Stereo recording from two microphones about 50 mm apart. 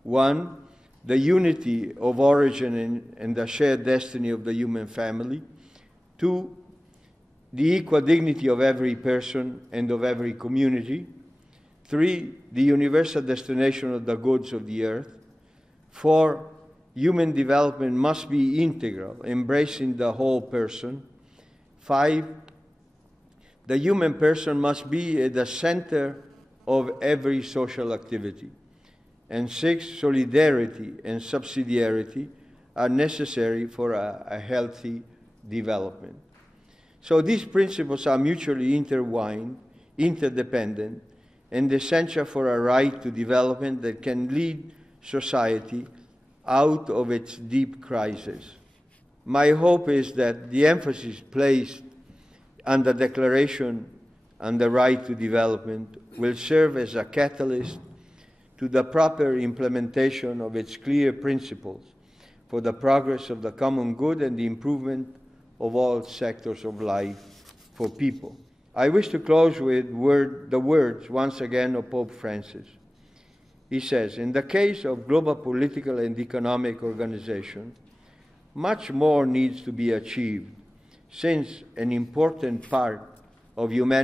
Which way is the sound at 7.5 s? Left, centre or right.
Centre.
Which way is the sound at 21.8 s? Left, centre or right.
Centre.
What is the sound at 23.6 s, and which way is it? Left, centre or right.
A man's voice, centre.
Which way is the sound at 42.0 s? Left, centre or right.
Centre.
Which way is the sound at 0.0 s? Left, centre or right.
Centre.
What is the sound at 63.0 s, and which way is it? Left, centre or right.
A man's voice, centre.